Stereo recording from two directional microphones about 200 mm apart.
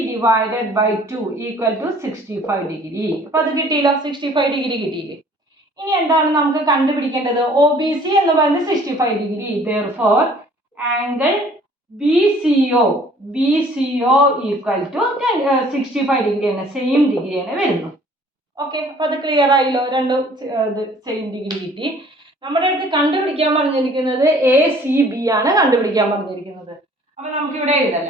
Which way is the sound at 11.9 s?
5° right (ahead or behind).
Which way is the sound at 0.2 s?
15° right (ahead or behind).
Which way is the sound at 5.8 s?
20° right (ahead or behind).